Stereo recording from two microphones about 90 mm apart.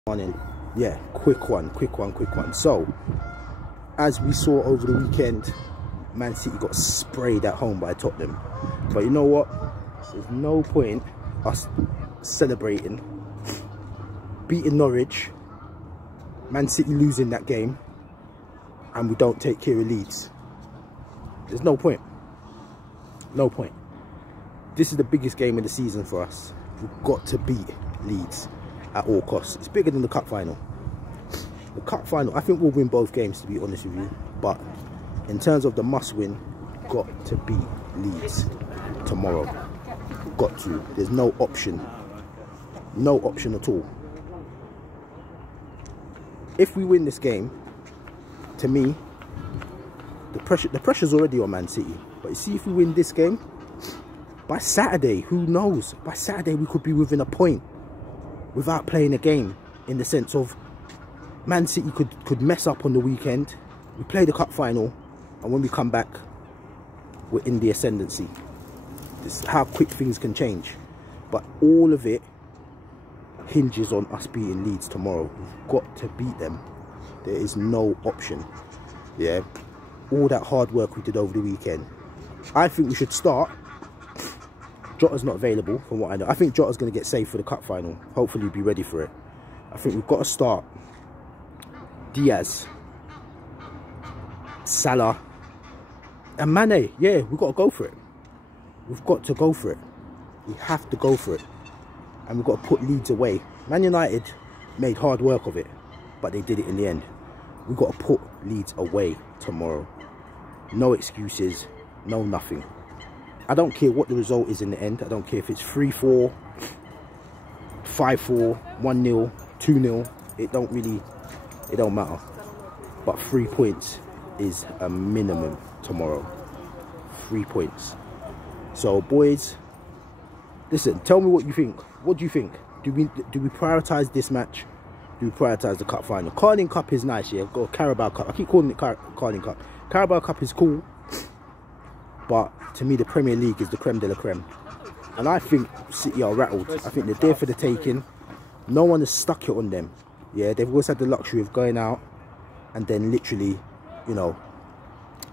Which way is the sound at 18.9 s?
25° left (ahead or behind).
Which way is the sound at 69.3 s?
25° left (ahead or behind).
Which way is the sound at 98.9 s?
20° left (ahead or behind).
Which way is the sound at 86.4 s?
35° left (ahead or behind).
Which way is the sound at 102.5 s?
25° left (ahead or behind).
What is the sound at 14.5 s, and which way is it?
Speech, 25° left (ahead or behind).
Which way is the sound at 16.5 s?
30° left (ahead or behind).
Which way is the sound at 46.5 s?
25° left (ahead or behind).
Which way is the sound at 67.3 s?
20° left (ahead or behind).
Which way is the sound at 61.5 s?
25° left (ahead or behind).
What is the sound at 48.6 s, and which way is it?
Speech, 35° left (ahead or behind).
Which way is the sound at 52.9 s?
35° left (ahead or behind).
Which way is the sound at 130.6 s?
20° left (ahead or behind).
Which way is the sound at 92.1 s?
20° left (ahead or behind).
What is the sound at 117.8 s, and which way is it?
Speech, 15° left (ahead or behind).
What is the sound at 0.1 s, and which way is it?
Speech, 30° left (ahead or behind).